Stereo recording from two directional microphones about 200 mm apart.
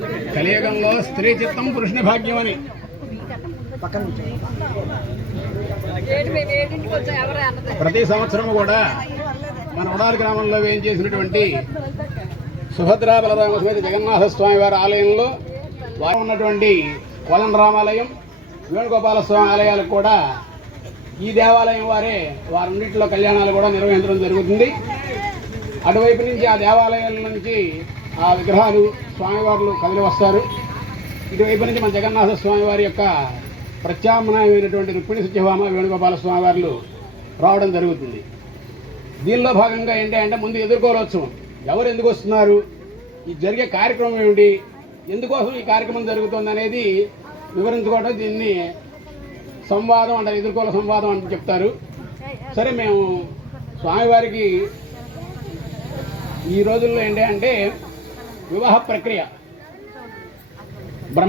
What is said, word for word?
కలియుగంలో స్త్రీ చిత్తం పురుషుని భాగ్యం అని ప్రతి సంవత్సరం కూడా మన ఉడారి గ్రామంలో వేయించేసినటువంటి సుభద్రా బలరామ సమేత జగన్నాథ స్వామి వారి ఆలయంలో వారు ఉన్నటువంటి కోలం రామాలయం వేణుగోపాల స్వామి ఆలయాలకు కూడా ఈ దేవాలయం వారే వారన్నింటిలో కళ్యాణాలు కూడా నిర్వహించడం జరుగుతుంది. అటువైపు నుంచి ఆ దేవాలయాల నుంచి ఆ విగ్రహాలు స్వామివార్లు కదిలి వస్తారు. ఇటువైపు నుంచి మన జగన్నాథ స్వామివారి యొక్క ప్రత్యామ్నాయమైనటువంటి రుక్మిణి సత్యభామ వేణుగోపాల స్వామివార్లు రావడం జరుగుతుంది. దీనిలో భాగంగా ఏంటి అంటే ముందు ఎదుర్కోవాల్సోత్సవం ఎవరు ఎందుకు వస్తున్నారు, ఈ జరిగే కార్యక్రమం ఏమిటి, ఎందుకోసం ఈ కార్యక్రమం జరుగుతుంది అనేది వివరించుకోవడం దీన్ని సంవాదం అంటే ఎదుర్కోల సంవాదం అని చెప్తారు. సరే, మేము స్వామివారికి ఈ రోజుల్లో ఏంటి అంటే వివాహ ప్రక్రియ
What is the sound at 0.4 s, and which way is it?
Speech, 30° right (ahead or behind).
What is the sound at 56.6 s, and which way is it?
Speech, 35° right (ahead or behind).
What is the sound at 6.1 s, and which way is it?
Speech, 55° left (ahead or behind).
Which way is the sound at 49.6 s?
25° right (ahead or behind).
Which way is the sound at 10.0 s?
35° right (ahead or behind).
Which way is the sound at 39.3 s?
25° right (ahead or behind).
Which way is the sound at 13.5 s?
40° right (ahead or behind).